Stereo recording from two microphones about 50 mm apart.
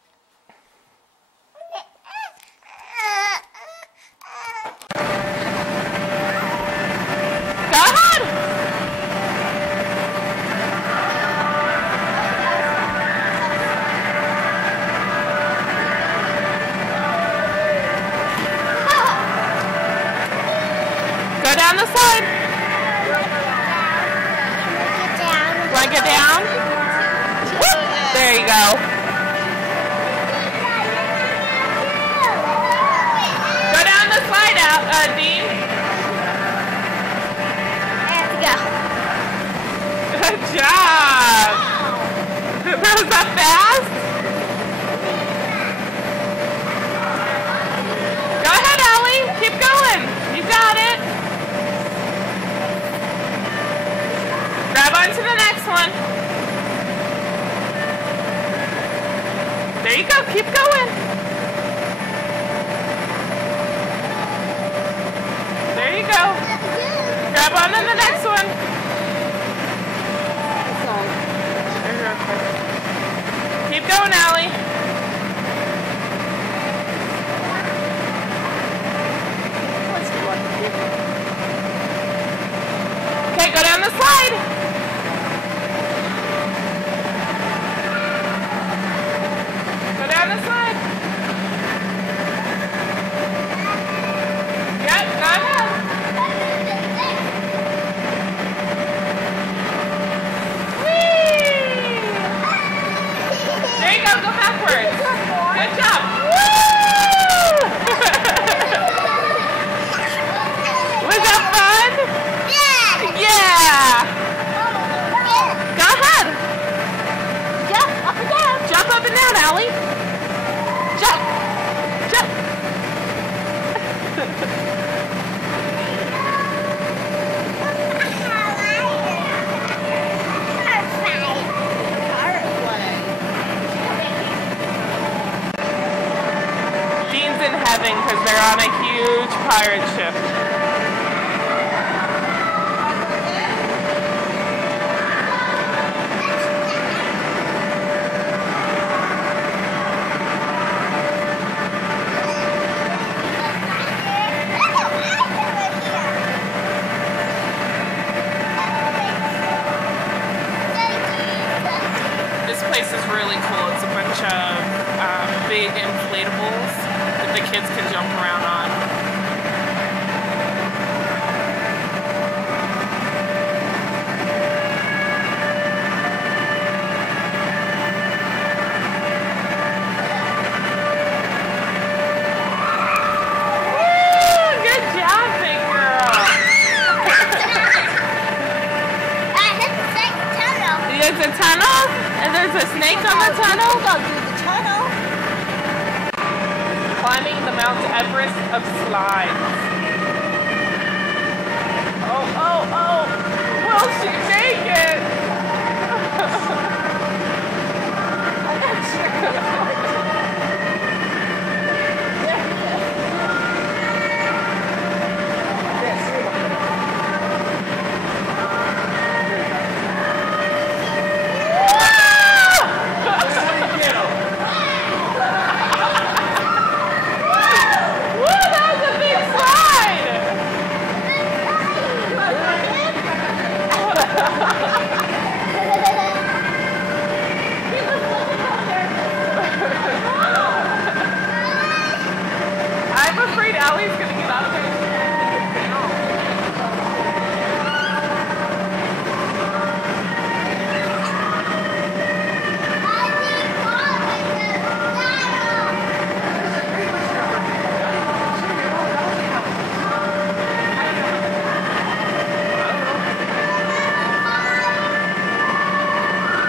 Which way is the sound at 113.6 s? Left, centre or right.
Centre.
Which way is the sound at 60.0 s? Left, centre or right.
Right.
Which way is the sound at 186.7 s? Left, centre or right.
Centre.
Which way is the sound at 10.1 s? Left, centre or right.
Centre.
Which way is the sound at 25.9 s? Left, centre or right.
Centre.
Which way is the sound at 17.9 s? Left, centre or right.
Centre.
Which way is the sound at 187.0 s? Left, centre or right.
Centre.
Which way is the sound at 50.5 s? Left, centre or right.
Centre.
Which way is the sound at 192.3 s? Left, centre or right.
Centre.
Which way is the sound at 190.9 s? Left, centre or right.
Centre.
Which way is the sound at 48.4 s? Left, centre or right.
Centre.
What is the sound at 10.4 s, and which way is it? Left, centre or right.
Train, centre.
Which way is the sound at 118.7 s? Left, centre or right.
Right.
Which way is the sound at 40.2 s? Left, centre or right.
Centre.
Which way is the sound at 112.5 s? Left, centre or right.
Centre.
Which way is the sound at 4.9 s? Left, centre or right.
Centre.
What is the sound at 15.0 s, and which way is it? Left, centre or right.
Music, centre.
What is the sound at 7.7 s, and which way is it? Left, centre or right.
Music, left.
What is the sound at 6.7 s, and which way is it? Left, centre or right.
Vehicle, centre.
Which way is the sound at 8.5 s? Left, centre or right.
Centre.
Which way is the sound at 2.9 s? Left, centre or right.
Centre.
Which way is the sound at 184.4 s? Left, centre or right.
Right.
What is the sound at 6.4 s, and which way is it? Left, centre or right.
Vehicle, centre.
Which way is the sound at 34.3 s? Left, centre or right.
Centre.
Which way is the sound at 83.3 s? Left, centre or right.
Right.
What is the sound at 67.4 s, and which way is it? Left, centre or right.
Speech, centre.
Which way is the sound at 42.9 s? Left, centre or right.
Centre.